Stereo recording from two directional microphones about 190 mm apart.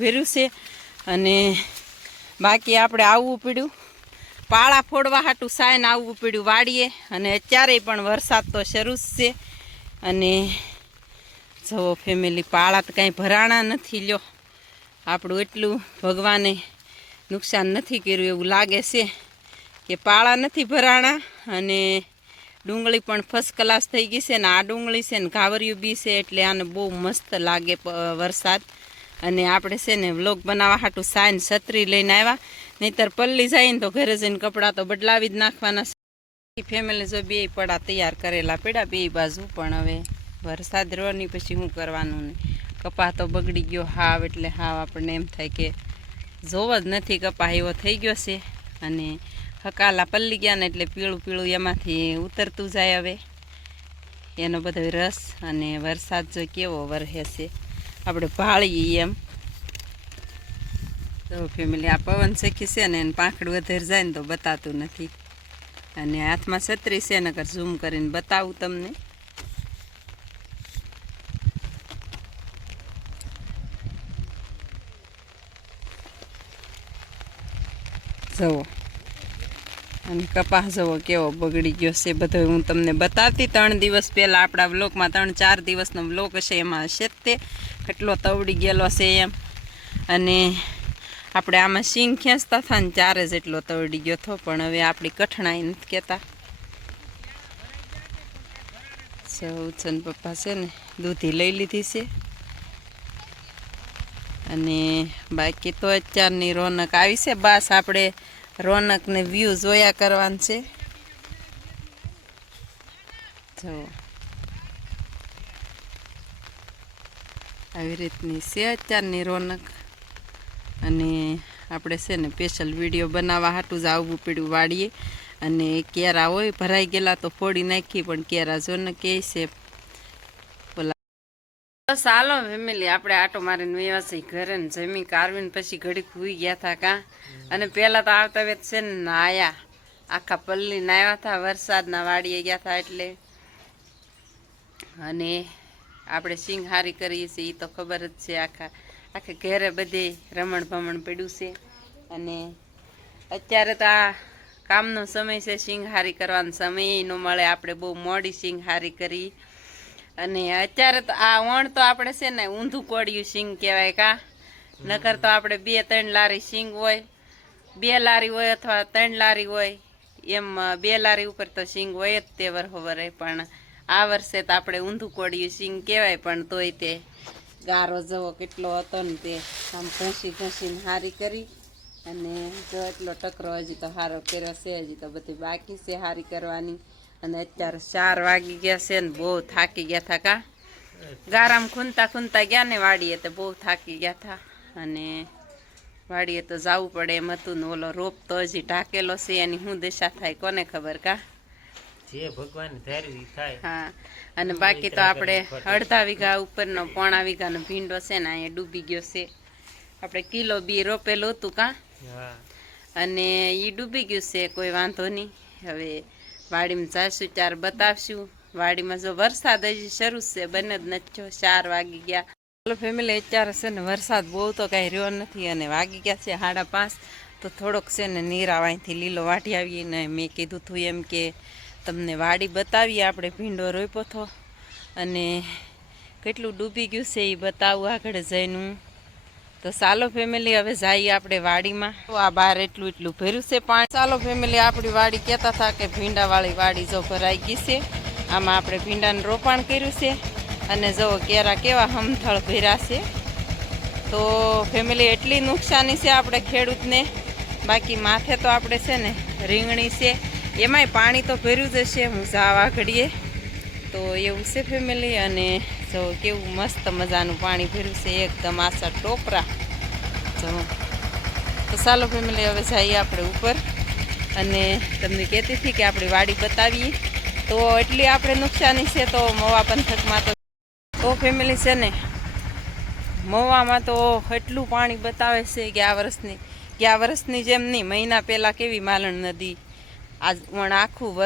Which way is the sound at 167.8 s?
10° right (ahead or behind).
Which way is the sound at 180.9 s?
20° right (ahead or behind).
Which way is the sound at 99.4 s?
10° left (ahead or behind).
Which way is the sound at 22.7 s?
Centre (ahead or behind).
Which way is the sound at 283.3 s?
10° right (ahead or behind).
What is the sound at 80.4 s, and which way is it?
Speech, centre (ahead or behind).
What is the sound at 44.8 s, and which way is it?
Speech, 10° right (ahead or behind).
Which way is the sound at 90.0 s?
Centre (ahead or behind).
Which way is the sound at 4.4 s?
Centre (ahead or behind).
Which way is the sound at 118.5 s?
Centre (ahead or behind).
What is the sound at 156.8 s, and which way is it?
Speech, 10° right (ahead or behind).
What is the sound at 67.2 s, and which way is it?
Speech, centre (ahead or behind).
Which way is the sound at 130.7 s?
Centre (ahead or behind).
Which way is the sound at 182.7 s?
20° right (ahead or behind).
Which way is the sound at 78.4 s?
10° left (ahead or behind).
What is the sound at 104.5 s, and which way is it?
Speech, centre (ahead or behind).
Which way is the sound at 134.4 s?
10° right (ahead or behind).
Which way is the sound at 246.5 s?
Centre (ahead or behind).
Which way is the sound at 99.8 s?
Centre (ahead or behind).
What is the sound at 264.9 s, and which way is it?
Speech, centre (ahead or behind).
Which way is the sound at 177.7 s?
30° right (ahead or behind).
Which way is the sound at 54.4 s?
Centre (ahead or behind).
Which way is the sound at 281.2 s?
10° right (ahead or behind).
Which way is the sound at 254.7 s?
5° right (ahead or behind).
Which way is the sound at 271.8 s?
Centre (ahead or behind).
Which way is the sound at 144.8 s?
5° right (ahead or behind).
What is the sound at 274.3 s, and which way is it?
Speech, 5° right (ahead or behind).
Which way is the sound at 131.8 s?
10° right (ahead or behind).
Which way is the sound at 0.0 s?
10° right (ahead or behind).